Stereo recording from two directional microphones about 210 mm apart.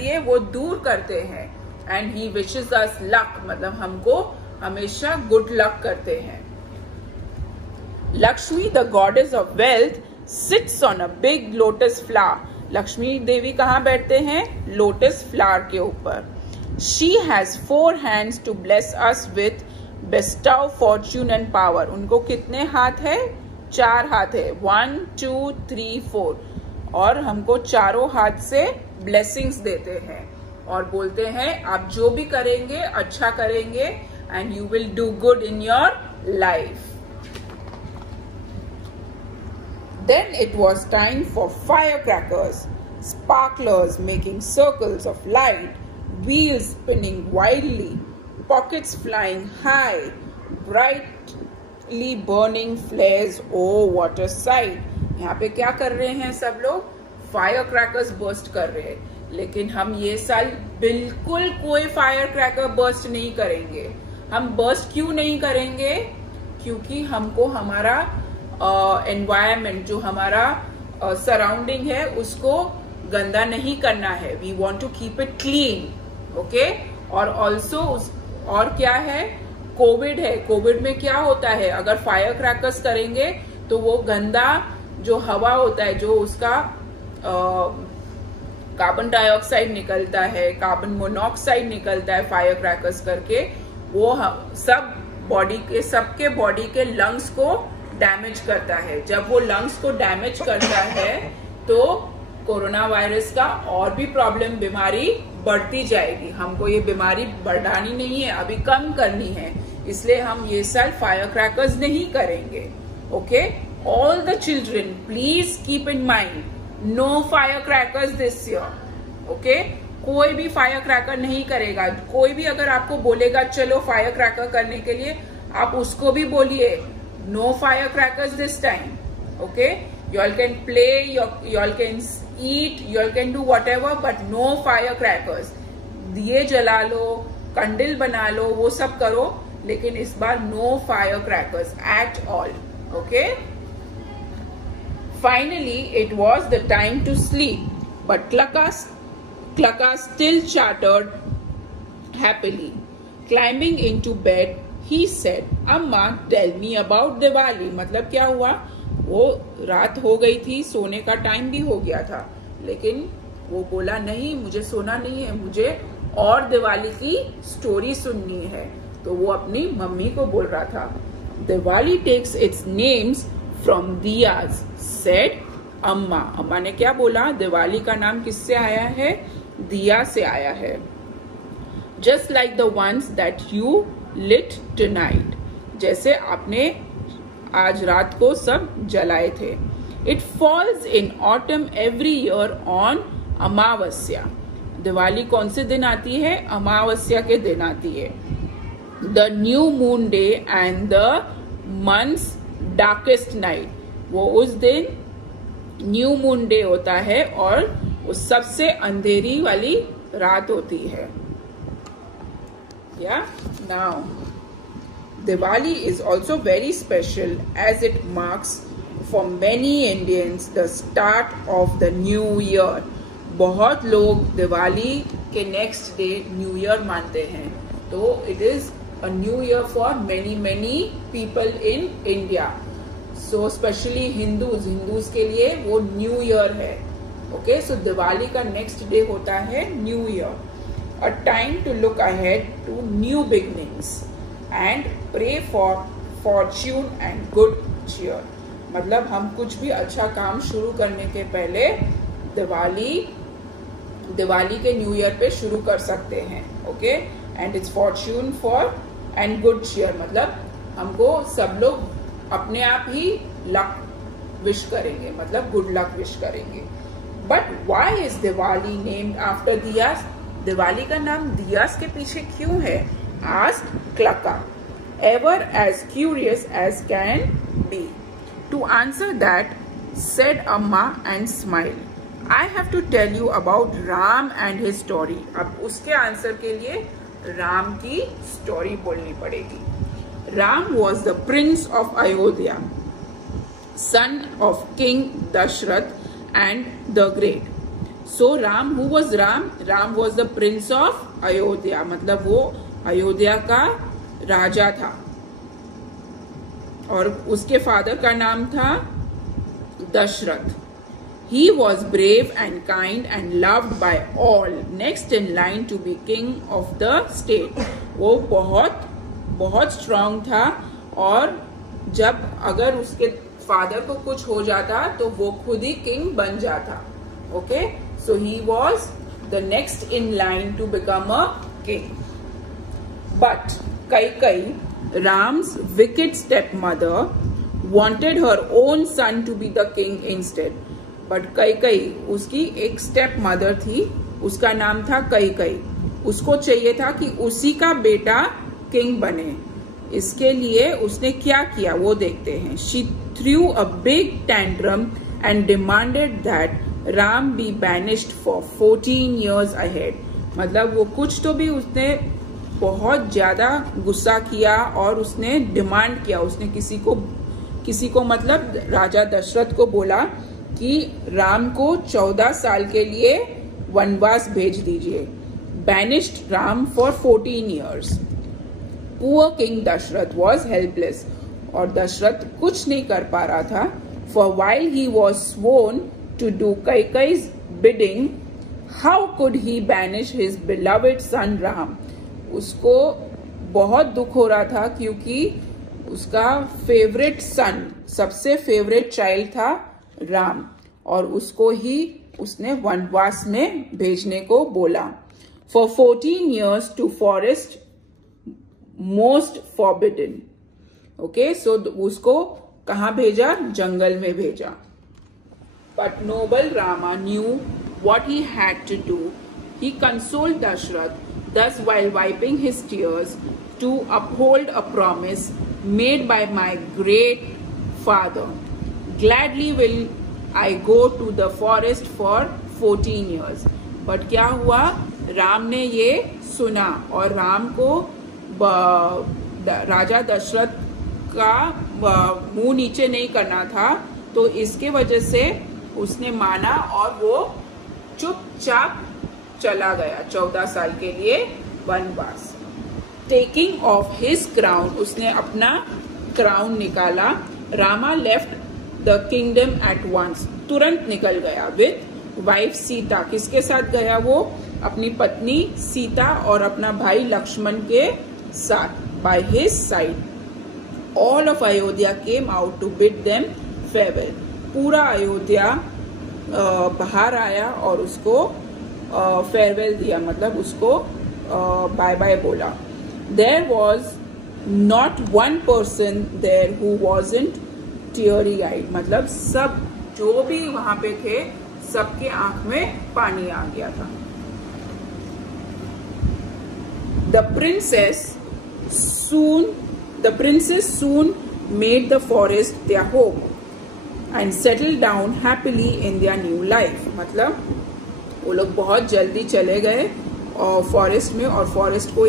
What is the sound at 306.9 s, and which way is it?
A woman's voice, 30° right (ahead or behind).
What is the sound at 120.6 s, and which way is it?
A woman's voice, 5° right (ahead or behind).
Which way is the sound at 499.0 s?
15° right (ahead or behind).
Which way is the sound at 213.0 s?
25° right (ahead or behind).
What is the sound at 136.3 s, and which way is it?
A woman's voice, 10° right (ahead or behind).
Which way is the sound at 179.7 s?
30° right (ahead or behind).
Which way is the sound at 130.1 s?
10° right (ahead or behind).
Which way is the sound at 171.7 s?
20° right (ahead or behind).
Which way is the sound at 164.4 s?
15° right (ahead or behind).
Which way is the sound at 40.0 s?
20° right (ahead or behind).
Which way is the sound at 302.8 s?
30° right (ahead or behind).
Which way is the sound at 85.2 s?
10° right (ahead or behind).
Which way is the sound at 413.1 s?
15° right (ahead or behind).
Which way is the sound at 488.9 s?
15° right (ahead or behind).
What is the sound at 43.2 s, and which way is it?
Speech, 20° right (ahead or behind).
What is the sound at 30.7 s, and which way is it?
Speech, 10° right (ahead or behind).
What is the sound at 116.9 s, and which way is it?
A woman's voice, 10° right (ahead or behind).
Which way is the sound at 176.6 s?
60° right (ahead or behind).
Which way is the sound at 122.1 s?
5° right (ahead or behind).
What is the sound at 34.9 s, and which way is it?
Speech, centre (ahead or behind).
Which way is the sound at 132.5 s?
10° right (ahead or behind).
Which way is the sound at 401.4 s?
15° right (ahead or behind).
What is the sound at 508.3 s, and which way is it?
Speech, 15° right (ahead or behind).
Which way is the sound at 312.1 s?
30° right (ahead or behind).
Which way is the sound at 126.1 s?
10° right (ahead or behind).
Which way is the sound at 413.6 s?
25° right (ahead or behind).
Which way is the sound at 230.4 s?
15° right (ahead or behind).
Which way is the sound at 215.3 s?
20° right (ahead or behind).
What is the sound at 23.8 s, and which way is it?
A woman's voice, 20° right (ahead or behind).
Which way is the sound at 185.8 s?
30° right (ahead or behind).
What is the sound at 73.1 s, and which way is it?
A woman's voice, centre (ahead or behind).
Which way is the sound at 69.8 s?
10° right (ahead or behind).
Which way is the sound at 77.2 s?
5° right (ahead or behind).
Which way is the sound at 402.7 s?
15° right (ahead or behind).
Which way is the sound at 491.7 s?
10° right (ahead or behind).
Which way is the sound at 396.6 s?
25° right (ahead or behind).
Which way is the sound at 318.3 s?
30° right (ahead or behind).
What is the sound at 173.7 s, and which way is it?
Speech, 55° right (ahead or behind).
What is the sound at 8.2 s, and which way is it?
A woman's voice, 20° right (ahead or behind).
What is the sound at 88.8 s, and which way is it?
A woman's voice, 5° right (ahead or behind).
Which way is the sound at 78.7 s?
10° right (ahead or behind).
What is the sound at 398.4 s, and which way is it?
Speech, 15° right (ahead or behind).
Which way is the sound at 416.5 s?
30° right (ahead or behind).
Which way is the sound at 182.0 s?
30° right (ahead or behind).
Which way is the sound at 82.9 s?
20° left (ahead or behind).